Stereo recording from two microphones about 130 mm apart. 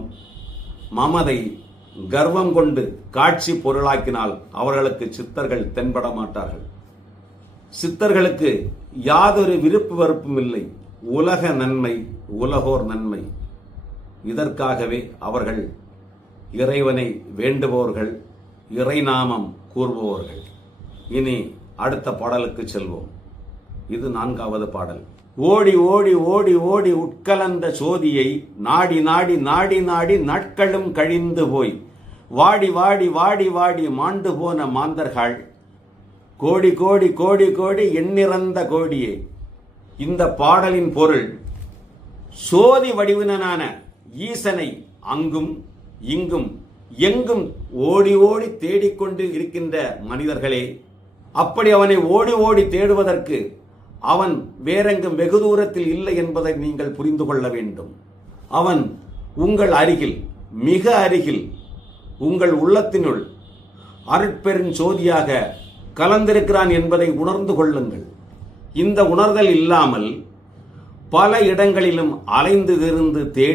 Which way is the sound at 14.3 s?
5° left (ahead or behind).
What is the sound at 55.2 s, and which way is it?
A man's voice, 5° left (ahead or behind).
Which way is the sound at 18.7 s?
5° left (ahead or behind).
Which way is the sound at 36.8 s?
10° left (ahead or behind).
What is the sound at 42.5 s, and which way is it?
A man's voice, 5° left (ahead or behind).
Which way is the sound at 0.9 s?
5° left (ahead or behind).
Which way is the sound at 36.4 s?
5° left (ahead or behind).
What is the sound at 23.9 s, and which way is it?
A man's voice, 10° left (ahead or behind).